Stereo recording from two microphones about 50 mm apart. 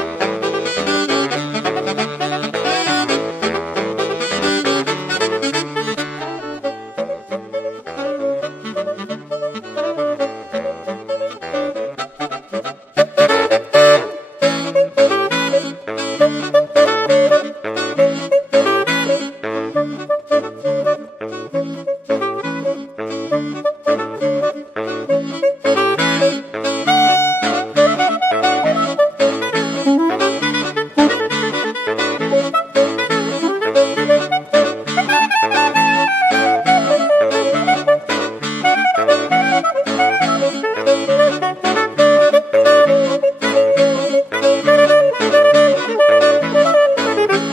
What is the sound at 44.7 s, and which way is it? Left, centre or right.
Music, left.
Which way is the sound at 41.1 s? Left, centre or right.
Left.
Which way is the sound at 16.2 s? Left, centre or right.
Left.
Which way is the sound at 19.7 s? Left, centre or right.
Left.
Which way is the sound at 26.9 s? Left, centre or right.
Left.